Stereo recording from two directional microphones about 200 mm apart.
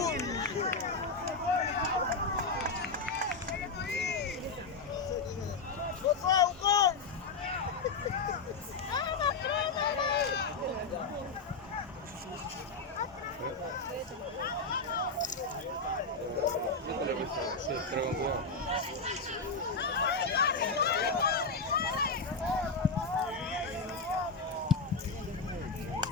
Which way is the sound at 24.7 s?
Centre (ahead or behind).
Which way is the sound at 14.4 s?
50° left (ahead or behind).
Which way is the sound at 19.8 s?
55° left (ahead or behind).